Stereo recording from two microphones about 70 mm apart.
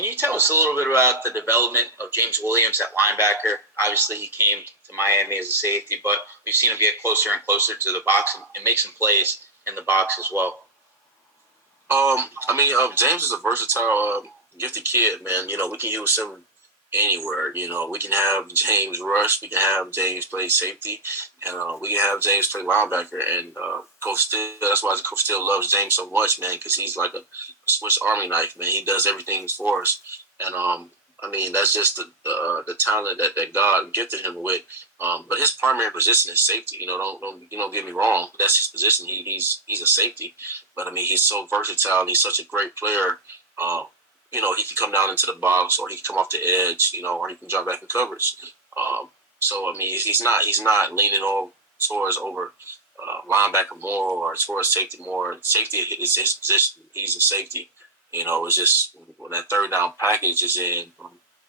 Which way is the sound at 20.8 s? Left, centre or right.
Right.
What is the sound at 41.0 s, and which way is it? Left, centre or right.
Speech, right.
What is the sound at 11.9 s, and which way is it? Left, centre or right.
Speech, right.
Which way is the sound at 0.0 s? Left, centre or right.
Right.